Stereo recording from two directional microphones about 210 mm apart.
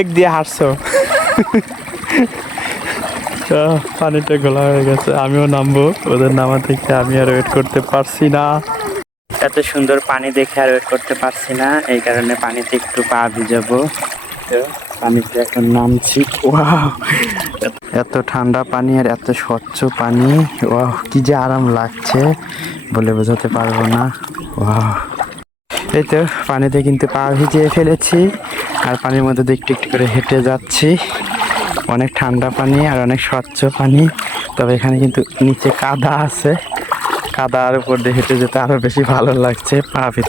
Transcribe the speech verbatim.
দিয়ে হাঁটছো পানিটা ঘোলা হয়ে গেছে। আমিও নামবো, ওদের নামা থেকে আমি আর ওয়েট করতে পারছি না। এত সুন্দর পানি দেখে আর ওয়েট করতে পারছি না, এই কারণে পানিতে একটু পা ভিজাবো। পানিতে এখন নামছি। ওয়াও, এত ঠান্ডা পানি আর এত স্বচ্ছ পানি, ওয়াও কি যে আরাম লাগছে বলে বোঝাতে পারবো না। ওয়াও, এই তো পানিতে কিন্তু পা ভিজিয়ে ফেলেছি আর পানির মধ্যে একটু একটু করে হেঁটে যাচ্ছি। অনেক ঠান্ডা পানি আর অনেক স্বচ্ছ পানি, তবে এখানে কিন্তু নিচে কাদা আছে, কাদার উপর দিয়ে হেঁটে যেতে আরও বেশি ভালো লাগছে। পা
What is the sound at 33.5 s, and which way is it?
Speech, 10° left (ahead or behind).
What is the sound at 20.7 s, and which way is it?
Speech, 5° right (ahead or behind).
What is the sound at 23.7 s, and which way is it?
Speech, centre (ahead or behind).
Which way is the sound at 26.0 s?
5° right (ahead or behind).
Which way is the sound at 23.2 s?
15° left (ahead or behind).